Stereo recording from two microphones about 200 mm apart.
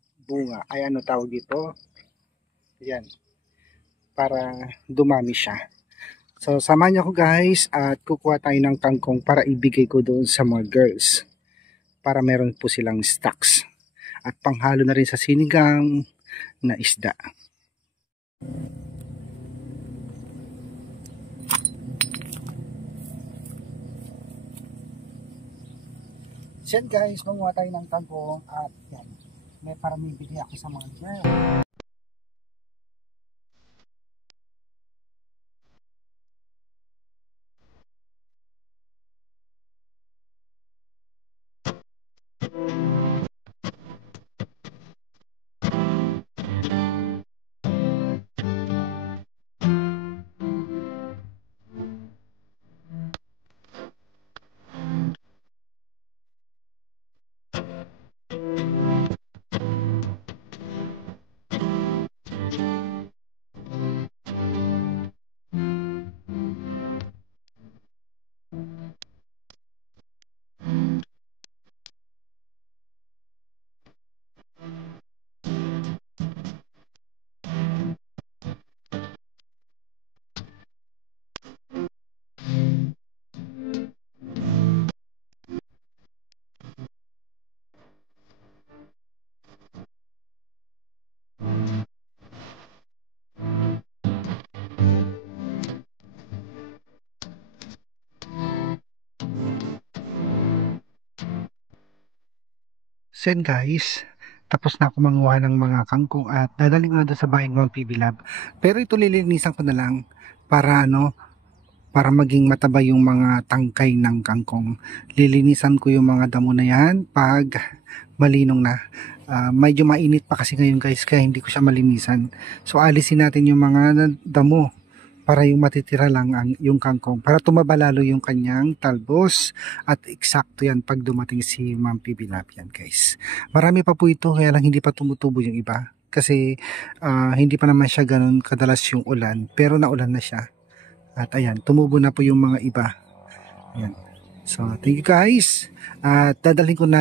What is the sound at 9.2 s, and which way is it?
Speech, centre (ahead or behind).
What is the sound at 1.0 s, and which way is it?
Speech, 5° right (ahead or behind).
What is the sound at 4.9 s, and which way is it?
Speech, 10° right (ahead or behind).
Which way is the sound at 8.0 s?
30° left (ahead or behind).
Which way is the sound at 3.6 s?
15° right (ahead or behind).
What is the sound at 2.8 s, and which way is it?
Speech, 10° right (ahead or behind).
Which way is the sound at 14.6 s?
35° left (ahead or behind).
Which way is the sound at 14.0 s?
30° left (ahead or behind).